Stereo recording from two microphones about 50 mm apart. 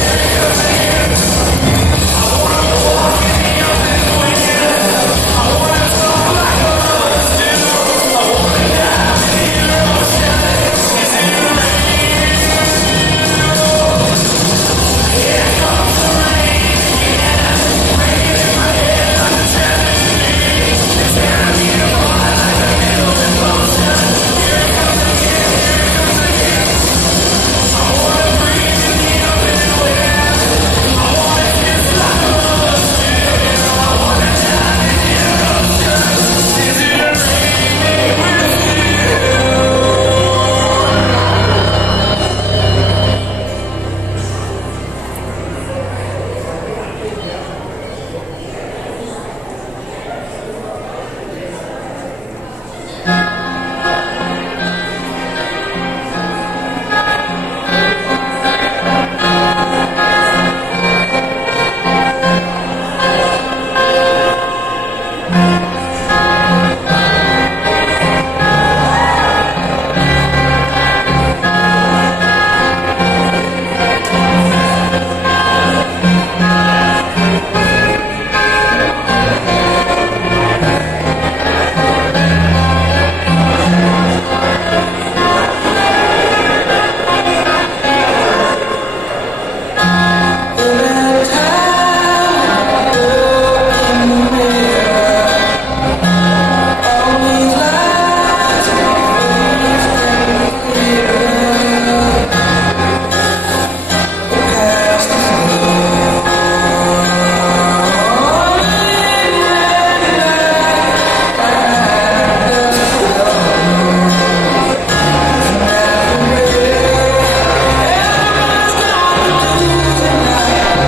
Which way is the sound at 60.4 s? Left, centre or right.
Left.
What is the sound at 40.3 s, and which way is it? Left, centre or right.
Music, left.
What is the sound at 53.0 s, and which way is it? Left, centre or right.
Music, left.